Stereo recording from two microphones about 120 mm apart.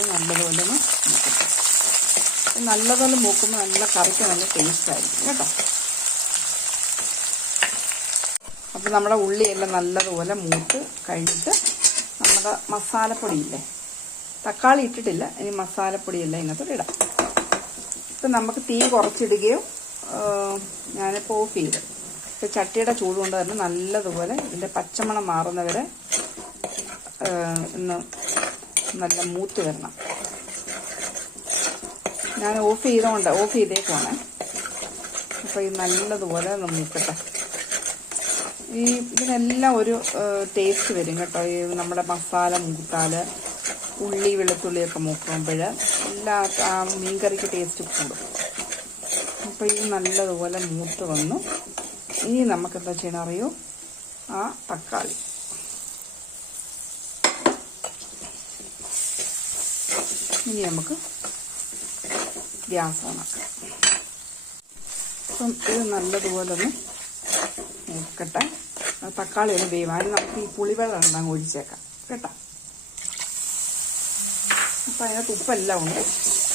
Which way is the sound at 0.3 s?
Centre (ahead or behind).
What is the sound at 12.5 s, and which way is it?
Stir, centre (ahead or behind).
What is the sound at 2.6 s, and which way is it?
Stir, centre (ahead or behind).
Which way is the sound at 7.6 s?
Centre (ahead or behind).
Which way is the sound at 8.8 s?
Centre (ahead or behind).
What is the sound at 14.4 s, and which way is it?
Stir, centre (ahead or behind).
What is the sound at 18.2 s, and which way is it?
Stir, 15° left (ahead or behind).